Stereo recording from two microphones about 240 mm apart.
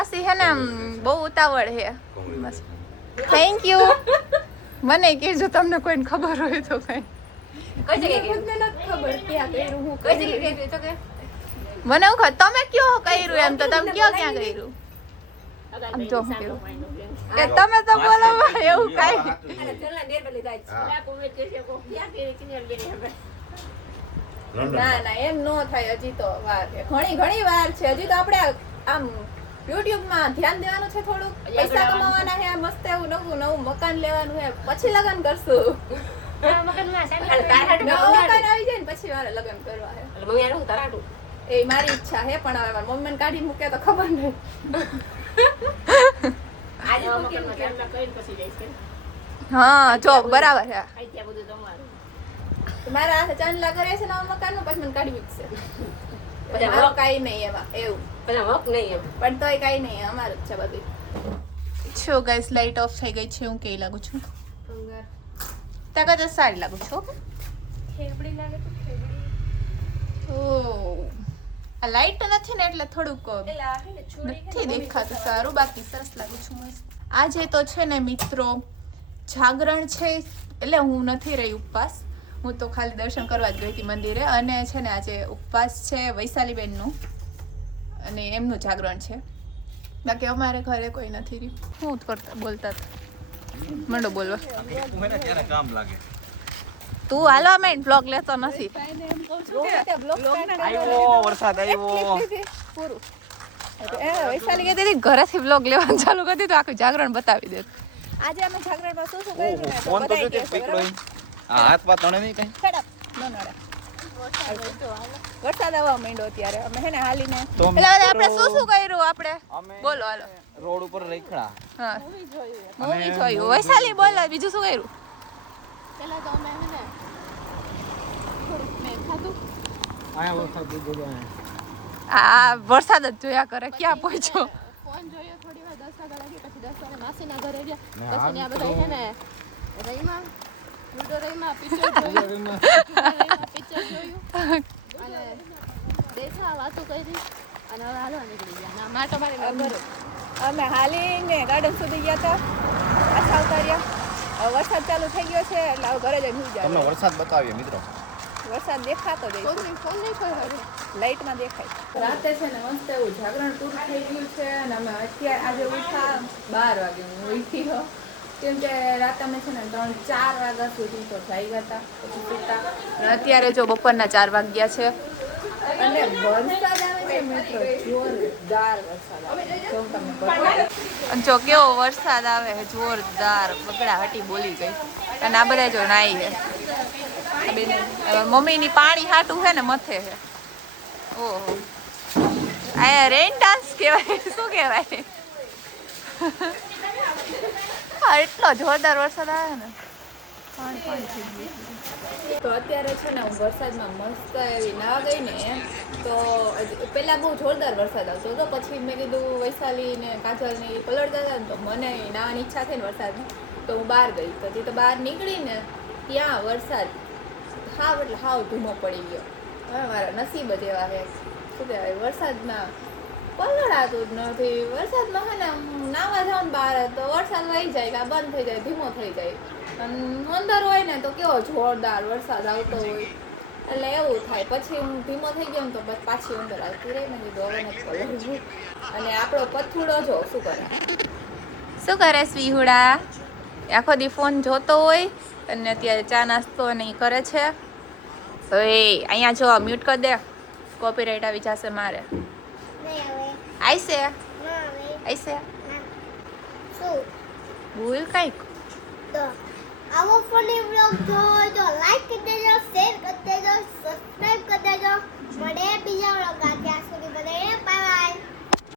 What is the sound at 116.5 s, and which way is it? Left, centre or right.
Speech, right.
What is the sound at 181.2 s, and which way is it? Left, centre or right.
Speech, centre.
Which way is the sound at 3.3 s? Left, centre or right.
Centre.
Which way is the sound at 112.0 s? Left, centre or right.
Right.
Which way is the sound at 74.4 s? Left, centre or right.
Centre.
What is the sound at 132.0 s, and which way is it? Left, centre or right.
A woman's voice, centre.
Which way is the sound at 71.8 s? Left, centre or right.
Centre.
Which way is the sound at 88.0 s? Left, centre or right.
Right.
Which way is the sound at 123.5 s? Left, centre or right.
Centre.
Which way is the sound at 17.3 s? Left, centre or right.
Centre.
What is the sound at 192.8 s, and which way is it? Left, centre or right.
A woman's voice, centre.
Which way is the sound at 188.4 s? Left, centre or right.
Centre.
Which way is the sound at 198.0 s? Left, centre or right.
Centre.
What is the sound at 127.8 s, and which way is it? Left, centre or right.
Boat, left.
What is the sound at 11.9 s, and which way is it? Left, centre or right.
A woman's voice, centre.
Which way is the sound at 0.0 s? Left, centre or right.
Centre.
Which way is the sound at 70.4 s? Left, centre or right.
Right.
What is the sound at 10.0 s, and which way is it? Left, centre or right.
A woman's voice, centre.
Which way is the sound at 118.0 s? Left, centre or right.
Right.